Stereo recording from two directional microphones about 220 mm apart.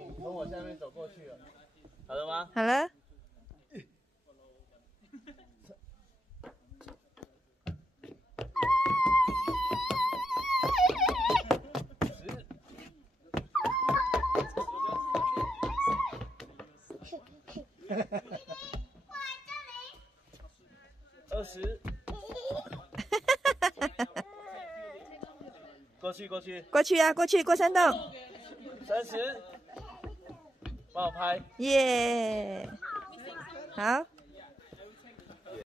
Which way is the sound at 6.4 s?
Centre (ahead or behind).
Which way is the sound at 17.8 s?
45° right (ahead or behind).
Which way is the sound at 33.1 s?
25° left (ahead or behind).